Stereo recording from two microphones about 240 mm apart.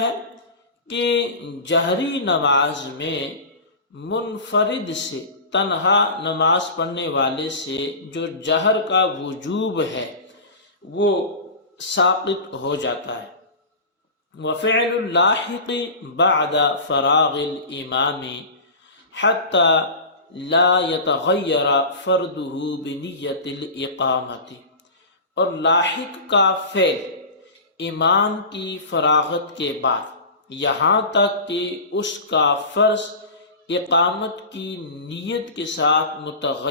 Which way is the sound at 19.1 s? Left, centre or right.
Left.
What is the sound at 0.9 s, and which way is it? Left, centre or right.
Speech, left.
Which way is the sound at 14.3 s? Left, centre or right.
Left.